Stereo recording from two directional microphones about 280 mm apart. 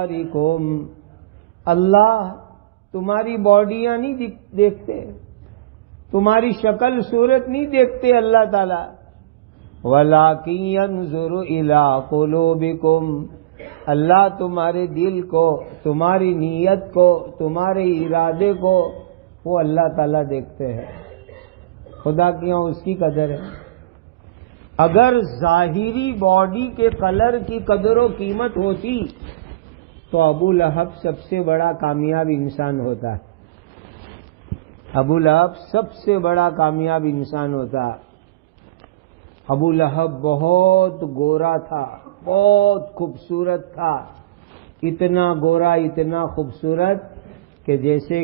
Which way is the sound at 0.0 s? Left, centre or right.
Left.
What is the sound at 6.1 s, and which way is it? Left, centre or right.
Mantra, left.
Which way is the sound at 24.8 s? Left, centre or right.
Left.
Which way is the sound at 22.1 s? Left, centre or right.
Left.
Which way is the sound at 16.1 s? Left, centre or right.
Left.